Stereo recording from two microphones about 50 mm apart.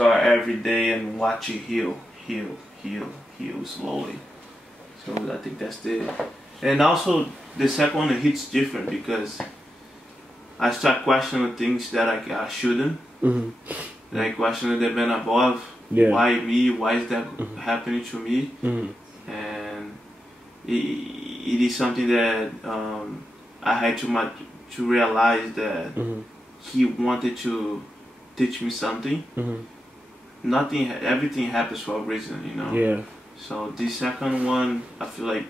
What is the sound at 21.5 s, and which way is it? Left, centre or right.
Speech, centre.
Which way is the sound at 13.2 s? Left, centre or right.
Right.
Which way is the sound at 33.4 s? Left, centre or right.
Centre.